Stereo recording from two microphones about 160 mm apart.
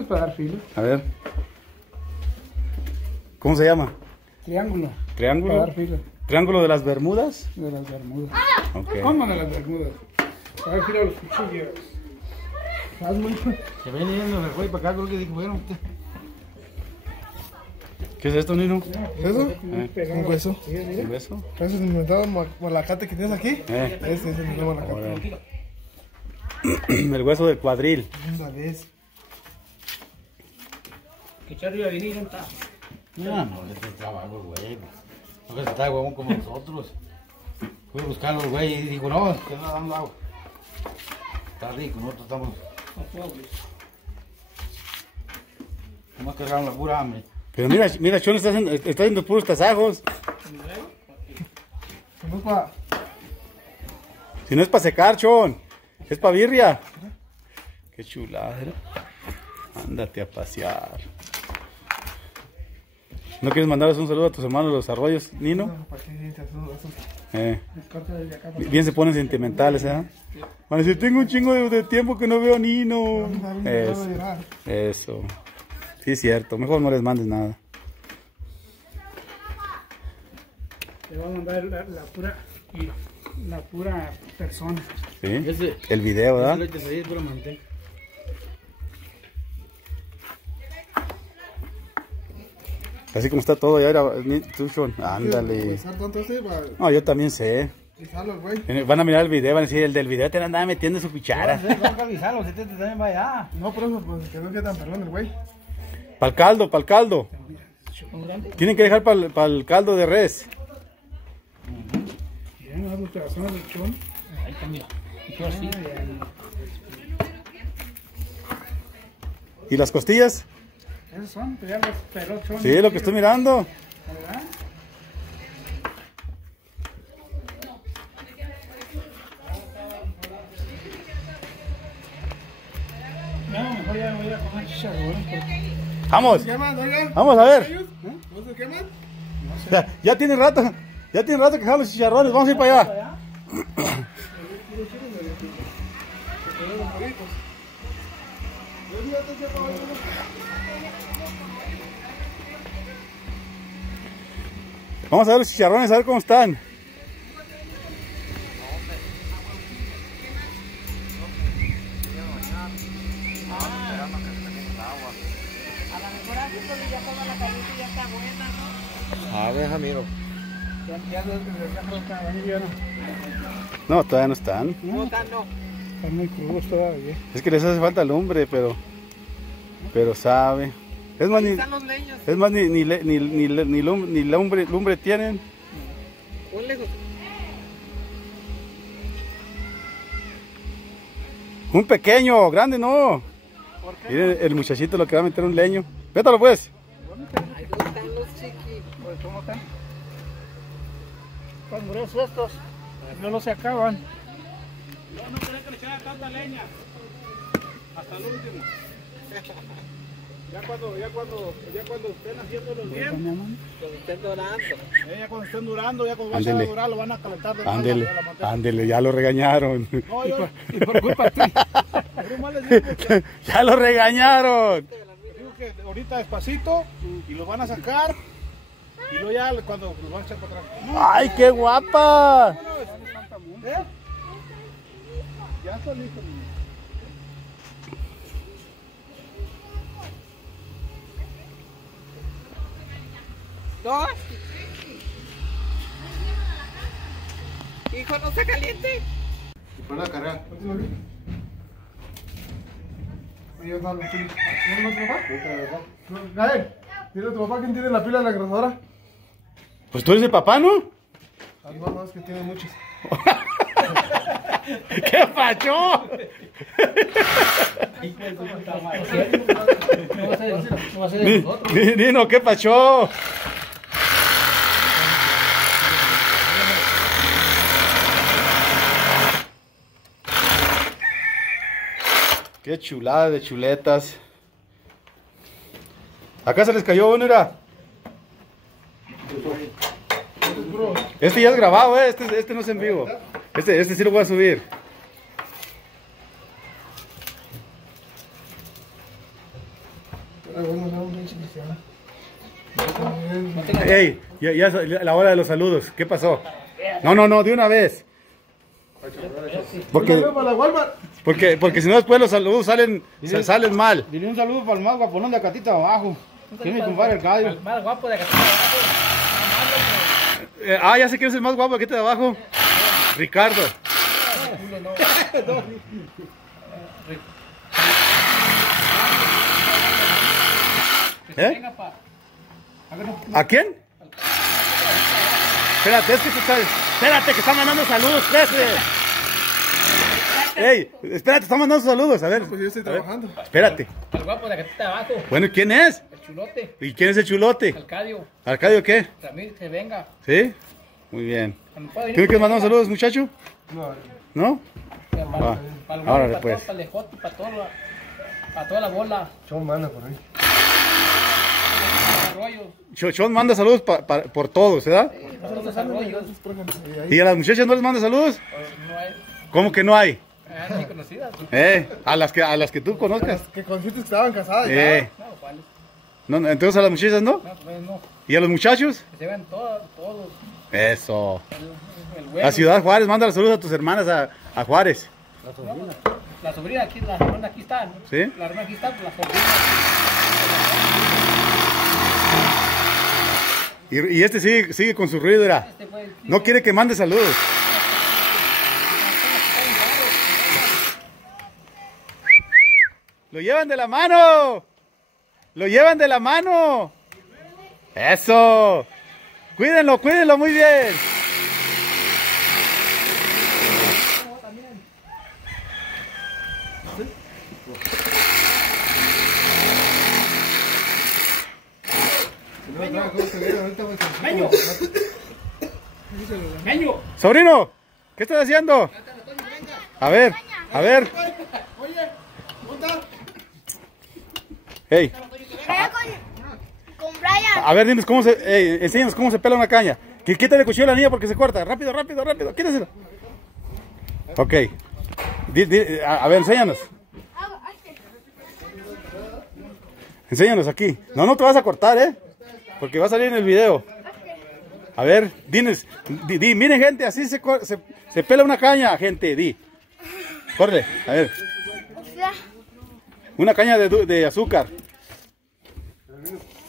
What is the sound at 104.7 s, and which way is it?
A man's voice, 5° left (ahead or behind).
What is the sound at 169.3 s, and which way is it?
Speech, 65° right (ahead or behind).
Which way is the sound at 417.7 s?
65° left (ahead or behind).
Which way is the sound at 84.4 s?
5° right (ahead or behind).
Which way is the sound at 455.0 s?
10° left (ahead or behind).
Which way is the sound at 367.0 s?
15° left (ahead or behind).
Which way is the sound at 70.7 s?
15° left (ahead or behind).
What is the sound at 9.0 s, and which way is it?
Speech, 60° left (ahead or behind).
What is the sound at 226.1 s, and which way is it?
Speech, 75° right (ahead or behind).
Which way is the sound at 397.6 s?
10° left (ahead or behind).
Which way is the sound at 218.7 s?
10° left (ahead or behind).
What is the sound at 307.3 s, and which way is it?
A man's voice, 10° right (ahead or behind).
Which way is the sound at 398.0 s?
35° left (ahead or behind).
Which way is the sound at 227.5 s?
60° right (ahead or behind).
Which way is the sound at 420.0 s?
65° left (ahead or behind).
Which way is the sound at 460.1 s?
Centre (ahead or behind).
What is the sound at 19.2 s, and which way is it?
Speech, 55° left (ahead or behind).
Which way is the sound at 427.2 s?
10° left (ahead or behind).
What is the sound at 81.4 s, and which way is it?
A man's voice, 40° left (ahead or behind).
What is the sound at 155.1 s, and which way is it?
Speech, 20° left (ahead or behind).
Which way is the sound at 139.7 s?
25° left (ahead or behind).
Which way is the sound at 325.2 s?
90° right.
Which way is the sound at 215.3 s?
35° right (ahead or behind).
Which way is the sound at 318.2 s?
15° left (ahead or behind).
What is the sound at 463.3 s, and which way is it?
Speech, 5° left (ahead or behind).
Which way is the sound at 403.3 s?
5° left (ahead or behind).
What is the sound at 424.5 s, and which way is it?
Speech, 85° left.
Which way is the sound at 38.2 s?
30° right (ahead or behind).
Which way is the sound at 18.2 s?
5° left (ahead or behind).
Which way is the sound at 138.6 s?
90° left.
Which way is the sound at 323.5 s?
30° left (ahead or behind).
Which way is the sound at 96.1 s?
50° left (ahead or behind).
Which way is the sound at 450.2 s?
10° left (ahead or behind).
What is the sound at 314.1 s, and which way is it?
Speech, 70° right (ahead or behind).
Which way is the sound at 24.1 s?
55° left (ahead or behind).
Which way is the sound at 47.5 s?
15° left (ahead or behind).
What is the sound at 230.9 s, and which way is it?
Speech, 10° right (ahead or behind).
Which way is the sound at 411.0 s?
65° left (ahead or behind).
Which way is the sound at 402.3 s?
5° left (ahead or behind).